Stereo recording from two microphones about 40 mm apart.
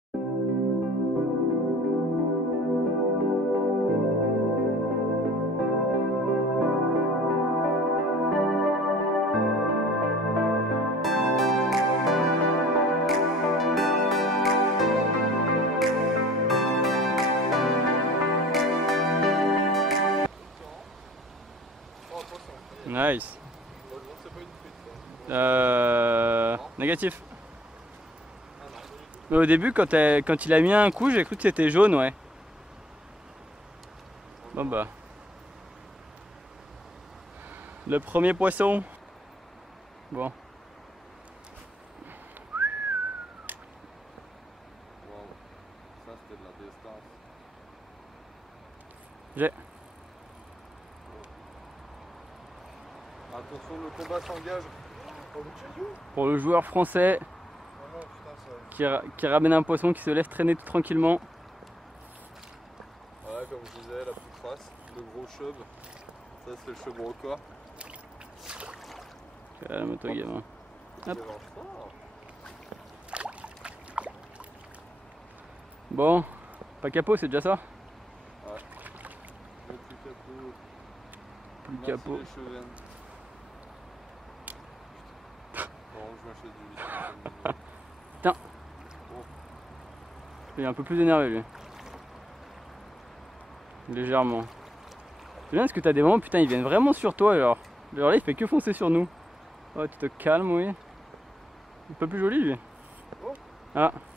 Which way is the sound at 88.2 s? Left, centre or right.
Right.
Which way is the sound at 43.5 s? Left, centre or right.
Right.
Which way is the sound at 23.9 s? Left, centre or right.
Centre.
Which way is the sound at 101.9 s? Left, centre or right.
Right.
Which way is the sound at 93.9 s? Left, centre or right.
Right.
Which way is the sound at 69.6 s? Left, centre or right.
Right.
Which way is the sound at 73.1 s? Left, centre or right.
Right.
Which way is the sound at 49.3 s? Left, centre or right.
Right.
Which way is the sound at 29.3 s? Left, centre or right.
Right.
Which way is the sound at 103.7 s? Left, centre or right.
Right.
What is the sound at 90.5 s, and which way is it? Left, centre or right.
Speech, right.